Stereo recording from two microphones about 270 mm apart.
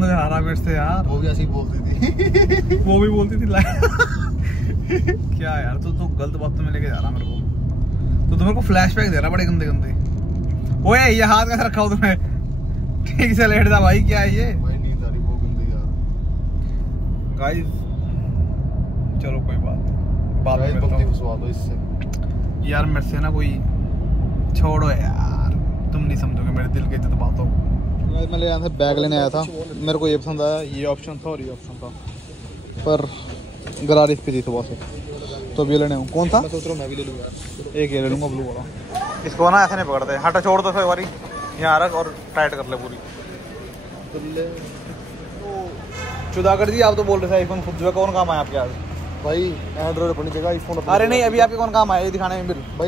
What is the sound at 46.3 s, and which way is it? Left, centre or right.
A man's voice, centre.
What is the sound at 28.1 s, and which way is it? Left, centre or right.
Speech, centre.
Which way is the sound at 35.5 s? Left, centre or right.
Centre.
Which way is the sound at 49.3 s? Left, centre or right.
Centre.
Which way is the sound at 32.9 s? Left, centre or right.
Centre.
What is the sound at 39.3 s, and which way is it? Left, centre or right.
A man's voice, centre.